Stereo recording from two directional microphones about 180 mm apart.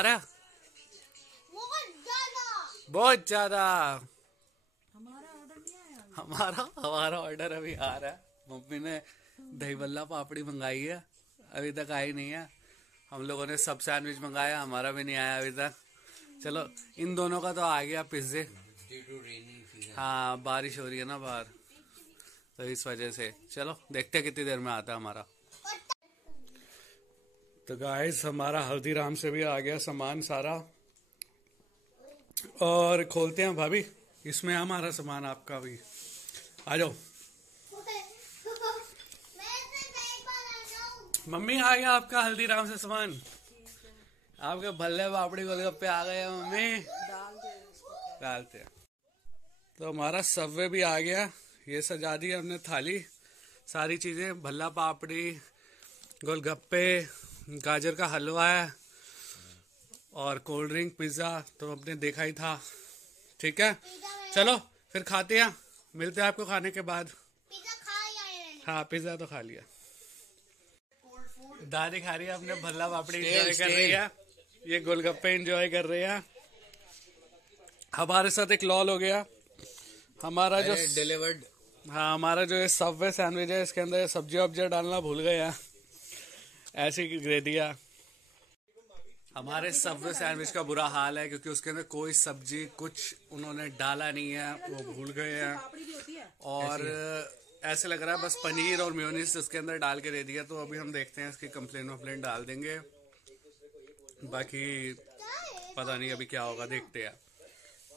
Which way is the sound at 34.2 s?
Centre (ahead or behind).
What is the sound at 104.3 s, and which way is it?
A child's voice, 10° left (ahead or behind).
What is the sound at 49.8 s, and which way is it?
Speech, 5° left (ahead or behind).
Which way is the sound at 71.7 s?
Centre (ahead or behind).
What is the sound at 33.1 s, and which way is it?
A man's voice, 15° left (ahead or behind).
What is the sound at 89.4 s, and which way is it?
A man's voice, centre (ahead or behind).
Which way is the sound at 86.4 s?
Centre (ahead or behind).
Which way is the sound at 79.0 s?
Centre (ahead or behind).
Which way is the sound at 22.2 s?
15° left (ahead or behind).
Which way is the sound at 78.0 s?
15° left (ahead or behind).